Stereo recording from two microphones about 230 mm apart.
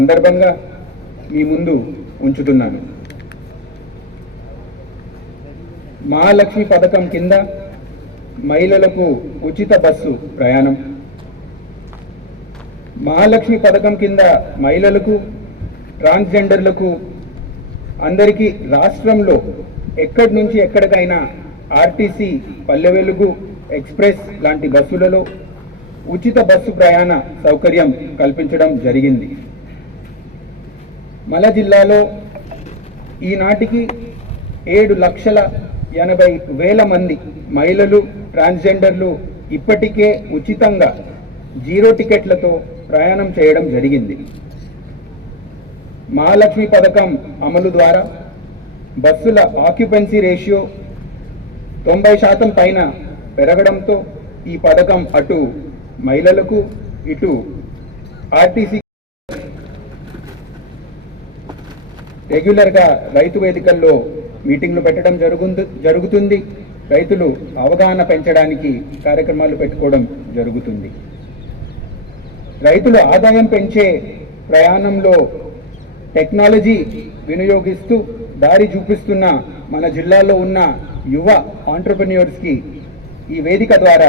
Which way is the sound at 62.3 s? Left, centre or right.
Left.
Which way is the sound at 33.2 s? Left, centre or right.
Left.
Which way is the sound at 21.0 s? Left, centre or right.
Left.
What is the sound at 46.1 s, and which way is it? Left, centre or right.
A man's voice, left.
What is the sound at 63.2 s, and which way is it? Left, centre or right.
A man's voice, left.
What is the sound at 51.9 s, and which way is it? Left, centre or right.
A man's voice, left.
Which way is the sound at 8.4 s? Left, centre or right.
Left.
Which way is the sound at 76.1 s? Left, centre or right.
Left.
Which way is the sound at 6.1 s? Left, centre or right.
Left.